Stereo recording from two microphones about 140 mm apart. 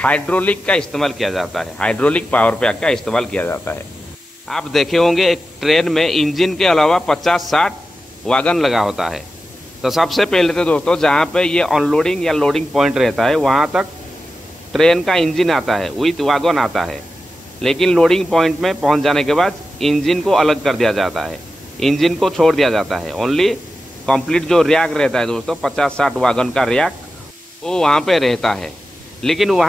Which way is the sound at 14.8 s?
Centre (ahead or behind).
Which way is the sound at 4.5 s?
Centre (ahead or behind).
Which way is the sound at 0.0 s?
10° left (ahead or behind).